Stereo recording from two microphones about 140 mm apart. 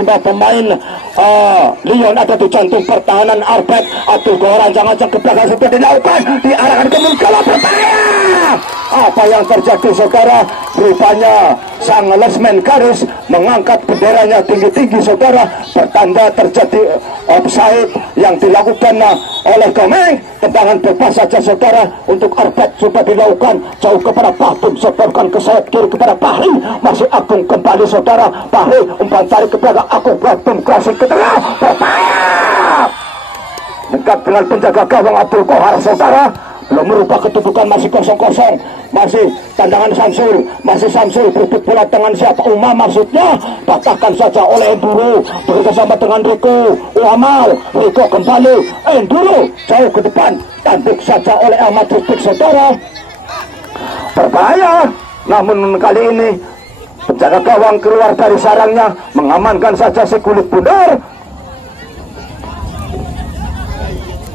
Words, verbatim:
pemain uh, Lyon ada di jantung pertahanan Arbet. Aduh, gorancang-ancang ke belakang sudah dilakukan, diarahkan ke Mungkala, berbahaya. Apa yang terjadi saudara? Rupanya sang Lesmen Garis mengangkat benderanya tinggi-tinggi saudara, pertanda terjadi offside yang dilakukan oleh Komeng. Tendangan bebas saja saudara untuk Arbet sudah dilakukan, jauh kepada Bahtum, setorkan ke sayap kiri kepada Bahri, masih Agung kembali saudara. Bahri umpan tarik ke belakang, Agung Bahtum klasik ke tengah, berbahaya. Dekat dengan penjaga gawang Abdul Kohar saudara, belum merubah kedudukan, masih kosong kosong, masih tandangan Samsul, masih Samsul berebut bola dengan siapa? Umar maksudnya, patahkan saja oleh Enduro bekerjasama dengan Riko Uamal. Riko kembali, Enduro jauh ke depan, tanduk saja oleh Ahmad Rizdik saudara, berbahaya. Namun kali ini penjaga gawang keluar dari sarangnya, mengamankan saja si kulit bundar.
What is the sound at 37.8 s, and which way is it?
A man's voice, 60° right (ahead or behind).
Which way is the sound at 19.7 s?
90° right.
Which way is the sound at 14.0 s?
70° right (ahead or behind).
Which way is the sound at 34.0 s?
Centre (ahead or behind).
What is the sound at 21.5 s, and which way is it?
A man's voice, 60° right (ahead or behind).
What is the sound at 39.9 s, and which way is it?
A man's voice, 70° right (ahead or behind).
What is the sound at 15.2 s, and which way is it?
A man's voice, 50° right (ahead or behind).